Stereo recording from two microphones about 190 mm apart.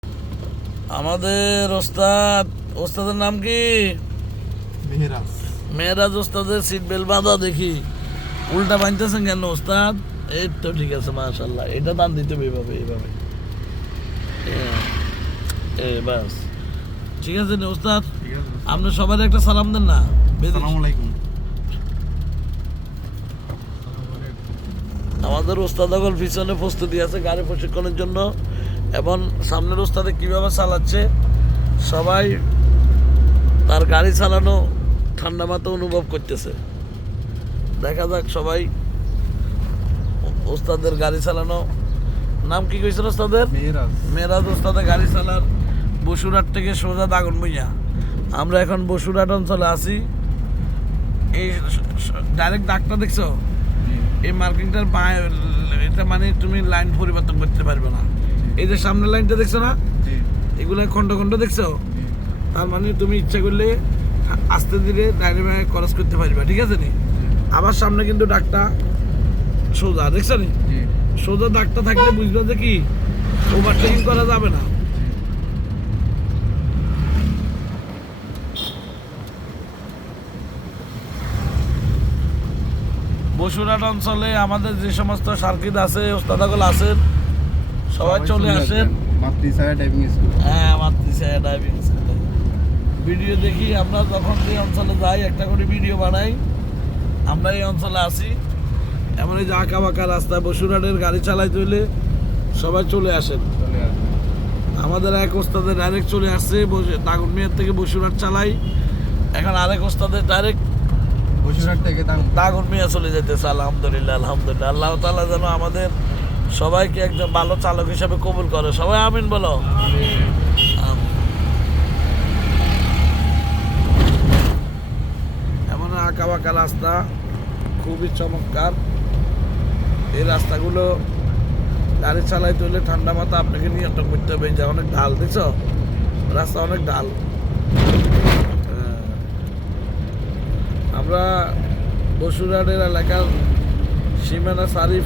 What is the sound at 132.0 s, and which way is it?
Speech, 15° right (ahead or behind).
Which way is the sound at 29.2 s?
15° left (ahead or behind).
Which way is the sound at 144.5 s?
20° right (ahead or behind).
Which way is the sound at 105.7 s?
5° right (ahead or behind).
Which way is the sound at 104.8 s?
20° right (ahead or behind).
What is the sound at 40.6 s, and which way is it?
Speech, 15° left (ahead or behind).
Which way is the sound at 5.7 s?
10° left (ahead or behind).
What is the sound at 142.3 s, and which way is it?
Speech, 30° right (ahead or behind).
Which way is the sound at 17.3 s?
30° left (ahead or behind).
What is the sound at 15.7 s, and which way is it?
Speech, 40° left (ahead or behind).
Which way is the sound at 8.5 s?
20° left (ahead or behind).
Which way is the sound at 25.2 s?
Centre (ahead or behind).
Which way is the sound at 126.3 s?
25° right (ahead or behind).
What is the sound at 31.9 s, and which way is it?
Speech, 10° left (ahead or behind).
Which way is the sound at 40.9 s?
Centre (ahead or behind).